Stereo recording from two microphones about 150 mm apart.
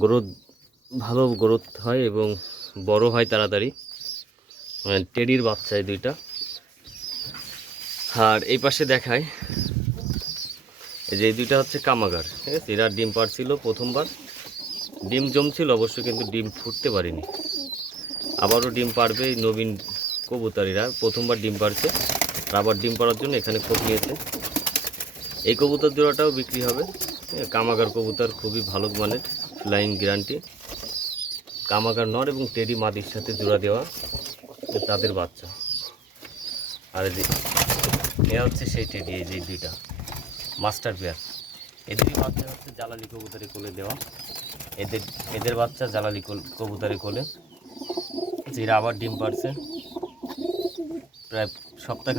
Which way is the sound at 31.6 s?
15° right (ahead or behind).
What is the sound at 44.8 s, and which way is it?
Speech, 5° right (ahead or behind).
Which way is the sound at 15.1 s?
10° right (ahead or behind).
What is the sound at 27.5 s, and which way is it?
Speech, 15° right (ahead or behind).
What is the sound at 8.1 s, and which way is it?
Speech, 5° right (ahead or behind).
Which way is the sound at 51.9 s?
Centre (ahead or behind).